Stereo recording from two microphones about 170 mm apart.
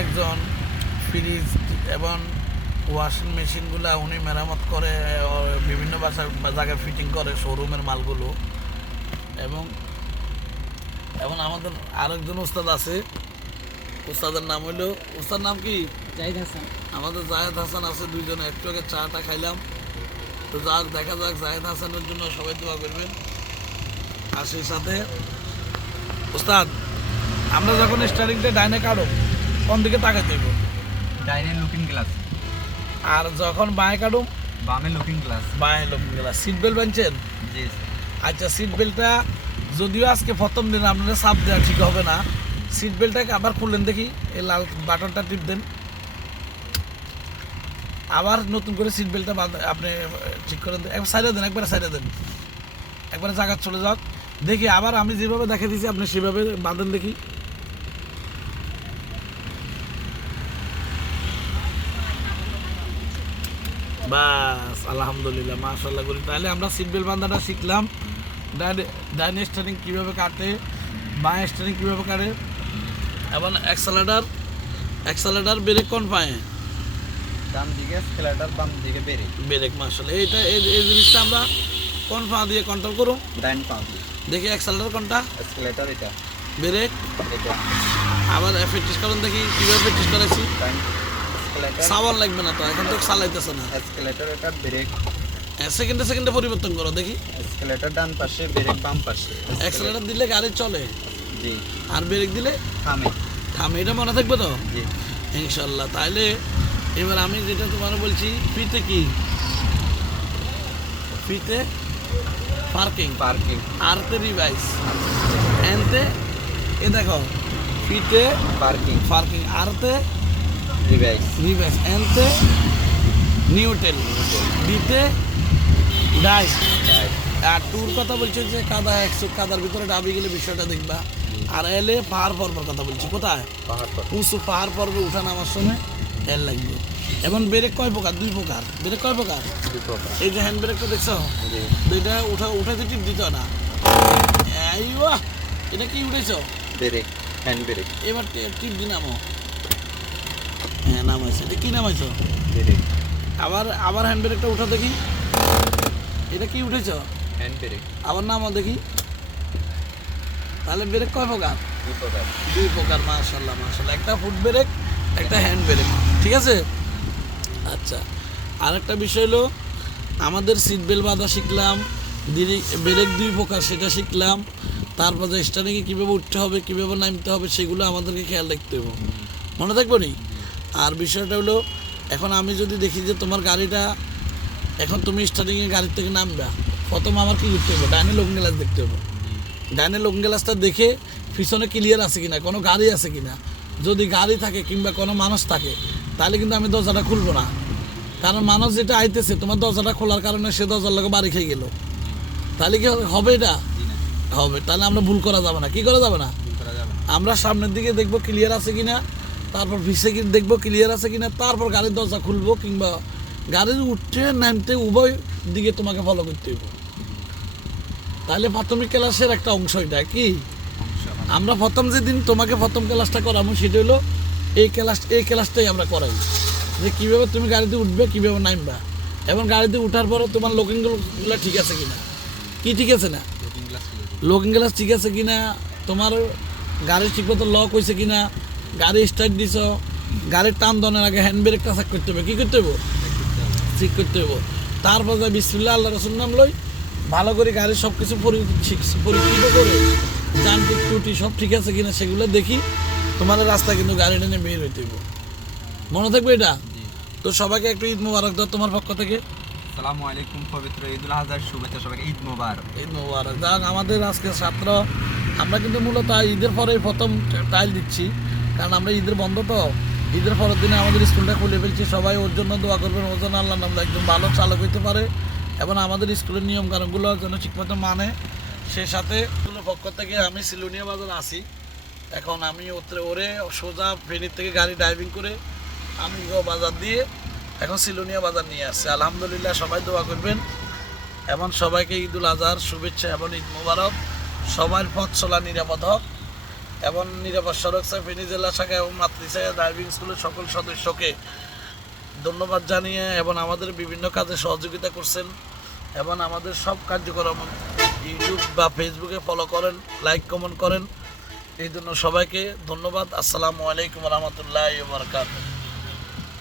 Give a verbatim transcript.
একজন ফ্রিজ এবং ওয়াশিং মেশিনগুলো উনি মেরামত করে, বিভিন্ন বাসার জায়গায় ফিটিং করে শোরুমের মালগুলো। এবং এবং আমাদের আরেকজন উস্তাদ আছে, উস্তাদের নাম হইল, উস্তাদ নাম কি? জাহিদ হাসান। আমাদের জাহিদ হাসান আছে দুইজনে, একটু আগে চাটা খাইলাম। তো যাক, দেখা যাক, জাহিদ হাসানের জন্য সবাই দোয়া করবেন। আর সেই সাথে উস্তাদ, আমরা যখন স্টার্টিংটা ডাইনে কাটো কোন দিকে তাকাই দেব? ডাইনে লুকিং গ্লাস। আর যখন বাঁয়ে কাটুম? বামে লুকিং গ্লাস। বাঁয়ে লুকিং গ্লাস। Seat belt বানছেন? জি। আচ্ছা, সিট বেল্টটা যদিও আজকে প্রথম দিন আপনারা চাপ দেওয়া ঠিক হবে না, সিট বেল্টটাকে আবার খুললেন দেখি, এই লাল বাটনটা টিপ দেন, আবার নতুন করে সিট বেল্টটা আপনি ঠিক করে দেন, একবার সাইডে দেন, একবারে সাইডে দেন, একবারে জায়গা চলে যাক দেখি। আবার আমি যেভাবে দেখে দিয়েছি আপনি সেভাবে বাঁধেন দেখি। বাস, আলহামদুলিল্লাহ, মাশাআল্লাহ করি। তাহলে আমরা সিট বেল্ট বাঁধাটা শিখলাম, ডাইন স্টারিং কীভাবে কাটে, বাঁ স্টারিং কীভাবে কাটে, এবং অ্যাক্সেলারেটর অ্যাক্সেলারেটর ব্রেক কোন পায়ে? ডান দিকে অ্যাক্সেলারেটর, বাম দিকে ব্রেক। ব্রেক, মাশাআল্লাহ। এইটা এই জিনিসটা আমরা কোন পা দিয়ে কন্ট্রোল করুন? ডান পা দিয়ে। দেখি অ্যাক্সেলারেটর কোনটা? অ্যাক্সেলারেটর এটা। ব্রেক এটা। আবার প্র্যাকটিস করুন দেখি কীভাবে প্র্যাকটিস করেছি। সাবান লাগবে না তো, এখন তো চালাইতেছে না। অ্যাক্সেলারেটর এটা, ব্রেক সেকেন্ডে সেকেন্ডে পরিবর্তন করো দেখি। অ্যাক্সেলারেটর ডান পাশে, ব্রেক বাম পাশে। অ্যাক্সেলারেটর দিলে গাড়ি চলে, জি, আর ব্রেক দিলে থামে। থামে, এটা মনে থাকবে তো? জি, ইনশাআল্লাহ। তাহলে এবার আমি যেটা তোমার বলছি, ফিতে কি? ফিতে পার্কিং। পার্কিং। আরতে রিভাইস। এনতে এ দেখো, ফিতে পার্কিং। পার্কিং। আরতে রিভাইস। রিভাইস। এনতে নিউট্রাল। ডিতে ডাই। আর টুর কথা বলছে যে কাদা, একশো কাদার ভিতরে ডাবি গেলে বিষয়টা দেখবা। আর এলে পাহাড় পর্বত কথা বলছি, কোথায়? উঁচু পাহাড় পর্বে উঠা নামার সময় এল লাগবে। এবং ব্রেক কয় প্রকার? দুই প্রকার। ব্রেক কয় প্রকার? এই যে হ্যান্ড ব্রেকটা দেখছো, দুইটা উঠা উঠাতে টিপ দিত না। আইওয়া, এটা কি উঠেছ? Break, hand brake. এবার টিপ দি নামো। হ্যাঁ, নামাইছে। এটা কি নামাইছো? ব্রেক। আবার আবার হ্যান্ড ব্রেকটা উঠা দেখি, এটা কি উঠেছ? Hand brake. আবার নামো দেখি। তাহলে ব্রেক কয় প্রকার? দুই প্রকার। দুই প্রকার, মাশাআল্লাহ মাশাআল্লাহ। একটা ফুট ব্রেক, একটা হ্যান্ড ব্রেক, ঠিক আছে। আচ্ছা, আরেকটা বিষয় হলো আমাদের সিট বেল্ট বাঁধা শিখলাম, ব্রেক দুই প্রকার সেটা শিখলাম, তারপরে স্টার্টিংয়ে কীভাবে উঠতে হবে কীভাবে নামতে হবে সেগুলো আমাদেরকে খেয়াল রাখতে হবে, মনে থাকবো নি। আর বিষয়টা হলো এখন আমি যদি দেখি যে তোমার গাড়িটা এখন তুমি স্টার্টিংয়ে গাড়ির থেকে নামবা, প্রথম আমার কী করতে হবে? ডাইনে লুকিং গ্লাস দেখতে হবে। ডাইনে লুকিং গ্লাসটা দেখে পিছনে ক্লিয়ার আছে কিনা, কোনো গাড়ি আছে কিনা। যদি গাড়ি থাকে কিংবা কোনো মানুষ থাকে তাহলে কিন্তু আমি দরজাটা খুলবো না, কারণ মানুষ যেটা আইতেছে তোমার দরজাটা খোলার কারণে সে দরজার লোকে বাড়ি খেয়ে গেল, তাহলে কি হবে? এটা হবে। তাহলে আমরা ভুল করা যাবে না। কি করা যাবে না? আমরা সামনের দিকে দেখবো ক্লিয়ার আছে কিনা, তারপর পিছে দেখবো ক্লিয়ার আছে কিনা, তারপর গাড়ির দরজা খুলবো, কিংবা গাড়ির উঠতে নামতে উভয় দিকে তোমাকে ফলো করতে হবে। তাহলে প্রাথমিক ক্লাসের একটা অংশ এটা। কি আমরা প্রথম যেদিন তোমাকে প্রথম ক্লাসটা করাবো সেটা হলো এই ক্লাস এই ক্লাসটাই আমরা করাই, যে কীভাবে তুমি গাড়িতে উঠবে কীভাবে নামবা, এবং গাড়িতে উঠার পরে তোমার লুকিংগুলো ঠিক আছে কিনা। কি ঠিক আছে না? লুকিং গ্লাস ঠিক আছে কিনা, তোমার গাড়ি ঠিকমতো লক হয়েছে কিনা, গাড়ি স্টার্ট দিছ, গাড়ির টান দনের আগে হ্যান্ড ব্রেকটা চেক করতে হবে। কী করতে হবে? চেক করতে হবে। তারপর যা বিসমিল্লাহ আল্লাহ রাসূলের নাম লই ভালো করে গাড়ির সব কিছু পরীক্ষিত করে যান্ত্রিক ত্রুটি সব ঠিক আছে কিনা সেগুলো দেখি তোমাদের রাস্তায় কিন্তু গাড়িটা নিয়ে বের হইতে হবে, মনে থাকবে এটা। তো সবাইকে একটু ঈদ মোবারক দাও তোমার পক্ষ থেকে। আসসালামু আলাইকুম, পবিত্র ঈদুল আজহার শুভেচ্ছা সবাইকে, ঈদ মোবারক। ঈদ মোবারক। যাক, আমাদের আজকে ছাত্র আমরা কিন্তু মূলত ঈদের পরে প্রথম টাইল দিচ্ছি, কারণ আমরা ঈদের বন্ধ, তো ঈদের পরের দিনে আমাদের স্কুলটা খুলে ফেলছি। সবাই ওর জন্য দোয়া করবেন, ওর জন্য আল্লাহ নাম একদম ভালো চালক হইতে পারে এবং আমাদের স্কুলের নিয়মকানুনগুলো যেন ঠিকমতো মানে। সে সাথে স্কুলের পক্ষ থেকে আমি সিলুনিয়া বাজার আসি, এখন আমি ওতে ওরে সোজা ফেনীর থেকে গাড়ি ড্রাইভিং করে আমি বাজার দিয়ে এখন সিলুনিয়া বাজার নিয়ে আসছে। আলহামদুলিল্লাহ, সবাই দোয়া করবেন এবং সবাইকে ঈদুল আজহার শুভেচ্ছা এবং ঈদ মোবারক। সবার পথ চলা নিরাপদ হোক এবং নিরাপদ সড়ক চাই ফেনী জেলা শাখা এবং মাতৃছায়া ড্রাইভিং স্কুলের সকল সদস্যকে ধন্যবাদ জানিয়ে এবং আমাদের বিভিন্ন কাজে সহযোগিতা করছেন এবং আমাদের সব কার্যক্রম ইউটিউব বা ফেসবুকে ফলো করেন, লাইক কমেন্ট করেন, এই জন্য সবাইকে ধন্যবাদ। আসসালামু আলাইকুম রহমতুল্লাহি ওয়া বারাকাতুহু।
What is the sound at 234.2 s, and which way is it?
A man's voice, 30° right (ahead or behind).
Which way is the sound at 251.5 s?
35° right (ahead or behind).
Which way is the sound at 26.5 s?
5° right (ahead or behind).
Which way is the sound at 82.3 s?
10° right (ahead or behind).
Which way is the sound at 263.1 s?
25° right (ahead or behind).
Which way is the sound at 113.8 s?
10° right (ahead or behind).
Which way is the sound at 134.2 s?
10° right (ahead or behind).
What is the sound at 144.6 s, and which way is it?
Speech, 20° right (ahead or behind).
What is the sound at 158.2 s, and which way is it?
Speech, 20° right (ahead or behind).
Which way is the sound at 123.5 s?
15° right (ahead or behind).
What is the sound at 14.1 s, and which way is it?
Speech, 5° right (ahead or behind).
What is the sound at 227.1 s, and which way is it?
A man's voice, 25° right (ahead or behind).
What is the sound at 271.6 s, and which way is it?
Speech, 20° right (ahead or behind).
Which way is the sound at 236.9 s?
20° right (ahead or behind).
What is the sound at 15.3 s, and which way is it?
Speech, 20° right (ahead or behind).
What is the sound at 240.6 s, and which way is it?
A man's voice, 35° right (ahead or behind).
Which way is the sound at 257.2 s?
20° right (ahead or behind).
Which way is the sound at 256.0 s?
35° right (ahead or behind).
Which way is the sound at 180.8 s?
25° right (ahead or behind).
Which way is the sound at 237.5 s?
40° right (ahead or behind).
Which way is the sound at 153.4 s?
15° right (ahead or behind).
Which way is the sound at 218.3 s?
30° right (ahead or behind).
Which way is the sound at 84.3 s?
Centre (ahead or behind).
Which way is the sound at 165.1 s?
15° right (ahead or behind).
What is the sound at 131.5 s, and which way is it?
Speech, 15° right (ahead or behind).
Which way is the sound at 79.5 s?
10° right (ahead or behind).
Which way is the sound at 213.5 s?
25° right (ahead or behind).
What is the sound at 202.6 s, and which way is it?
A man's voice, 30° right (ahead or behind).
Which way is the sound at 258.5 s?
30° right (ahead or behind).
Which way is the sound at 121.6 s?
15° right (ahead or behind).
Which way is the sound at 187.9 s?
30° right (ahead or behind).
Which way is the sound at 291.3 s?
10° left (ahead or behind).